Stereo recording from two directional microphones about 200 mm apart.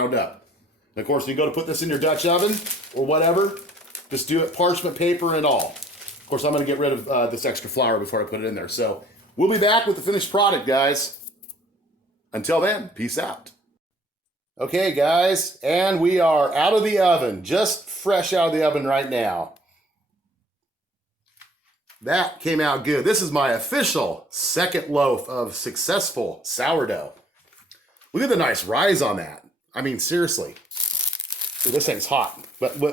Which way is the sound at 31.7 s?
10° right (ahead or behind).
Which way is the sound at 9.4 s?
30° left (ahead or behind).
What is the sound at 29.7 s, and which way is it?
Crumpling, 5° right (ahead or behind).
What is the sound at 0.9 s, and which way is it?
Speech, 45° left (ahead or behind).